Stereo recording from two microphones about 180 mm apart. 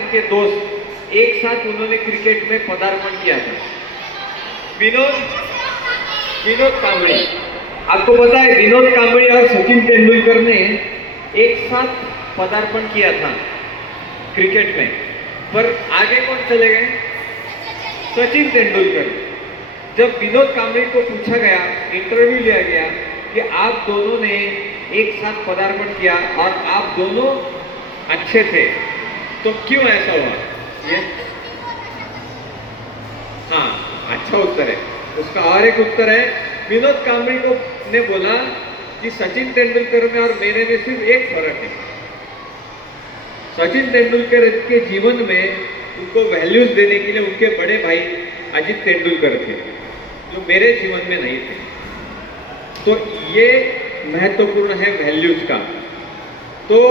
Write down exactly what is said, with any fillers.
के दोस्त एक साथ उन्होंने क्रिकेट में पदार्पण किया था। विनोद विनोद कांबळे, आपको पता है विनोद कांबळे और सचिन तेंदुलकर ने एक साथ पदार्पण किया था क्रिकेट में, पर आगे कौन चले गए? सचिन तेंदुलकर। जब विनोद कांबळे को पूछा गया, इंटरव्यू लिया गया कि आप दोनों ने एक साथ पदार्पण किया और आप दोनों अच्छे थे, तो क्यों ऐसा हुआ? ये हाँ, अच्छा उत्तर है। उसका और एक उत्तर है, विनोद कांबळे को ने बोला कि सचिन तेंदुलकर में और मेरे में सिर्फ एक फर्क है। सचिन तेंदुलकर के जीवन में उनको वैल्यूज देने के लिए उनके बड़े भाई अजित तेंदुलकर थे, जो मेरे जीवन में नहीं थे। तो ये महत्वपूर्ण है वैल्यूज का। तो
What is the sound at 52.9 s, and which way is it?
A man's voice, 85° left.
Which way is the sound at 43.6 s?
75° left (ahead or behind).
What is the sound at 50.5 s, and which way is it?
A man's voice, 80° left.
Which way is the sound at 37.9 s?
75° left (ahead or behind).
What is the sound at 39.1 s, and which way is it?
A man's voice, 75° left (ahead or behind).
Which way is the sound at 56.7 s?
90° left.